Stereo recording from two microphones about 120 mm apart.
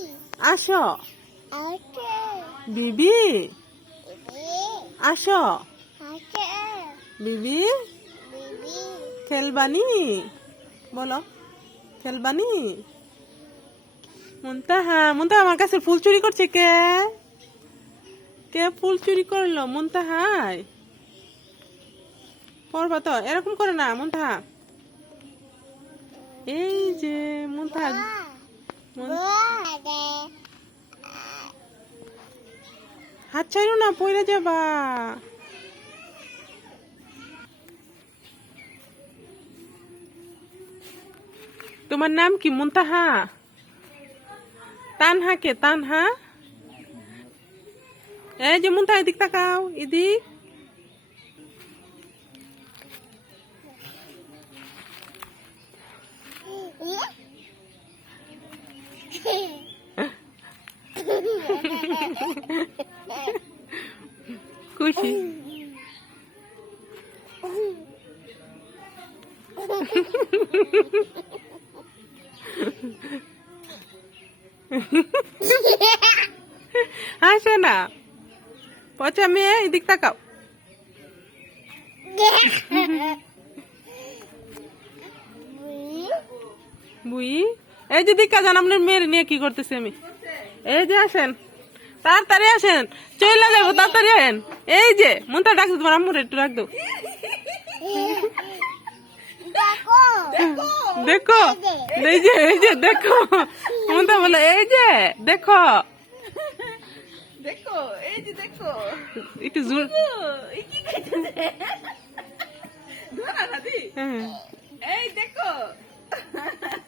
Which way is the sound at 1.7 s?
25° right (ahead or behind).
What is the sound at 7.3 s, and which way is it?
A woman's voice, 20° left (ahead or behind).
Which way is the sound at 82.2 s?
90° right.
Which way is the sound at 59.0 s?
65° right (ahead or behind).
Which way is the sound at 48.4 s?
Centre (ahead or behind).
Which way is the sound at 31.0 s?
35° right (ahead or behind).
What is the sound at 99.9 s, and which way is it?
A child's voice, 60° right (ahead or behind).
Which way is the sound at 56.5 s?
30° right (ahead or behind).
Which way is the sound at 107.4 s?
40° right (ahead or behind).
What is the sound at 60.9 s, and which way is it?
Laughter, 35° right (ahead or behind).